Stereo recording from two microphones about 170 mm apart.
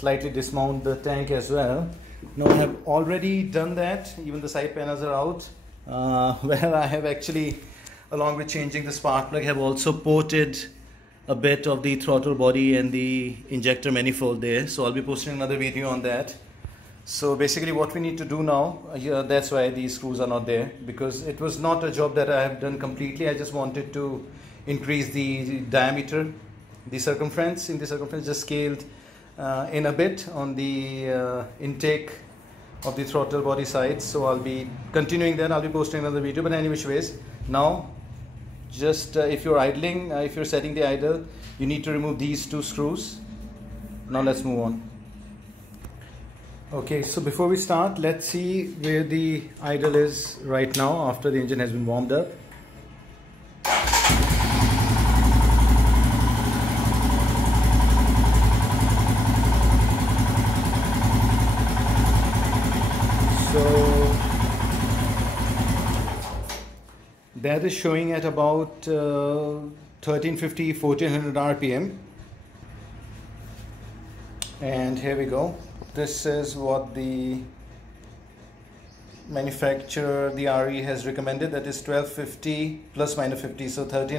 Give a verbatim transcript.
slightly dismount the tank as well. Now I have already done that. Even the side panels are out, uh, where I have actually, along with changing the spark plug, have also ported a bit of the throttle body and the injector manifold there. So I'll be posting another video on that. So basically what we need to do now, uh, that's why these screws are not there, because it was not a job that I have done completely. I just wanted to increase the diameter, the circumference, in the circumference just scaled uh, in a bit on the uh, intake of the throttle body sides. So I'll be continuing that. I'll be posting another video, but any which ways, now just uh, if you're idling, uh, if you're setting the idle, you need to remove these two screws. Now let's move on. Okay, so before we start, let's see where the idle is right now after the engine has been warmed up. So that is showing at about uh, thirteen fifty, fourteen hundred R P M. And here we go. This is what the manufacturer, the R E, has recommended. That is twelve fifty plus minus fifty, so thirteen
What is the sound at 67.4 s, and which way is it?
Speech, 5° right (ahead or behind).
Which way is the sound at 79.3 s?
Centre (ahead or behind).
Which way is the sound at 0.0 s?
10° right (ahead or behind).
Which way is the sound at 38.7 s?
5° right (ahead or behind).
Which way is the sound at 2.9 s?
15° right (ahead or behind).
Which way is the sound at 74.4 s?
Centre (ahead or behind).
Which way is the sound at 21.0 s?
10° right (ahead or behind).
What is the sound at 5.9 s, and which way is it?
Speech, 40° right (ahead or behind).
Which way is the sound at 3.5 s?
Centre (ahead or behind).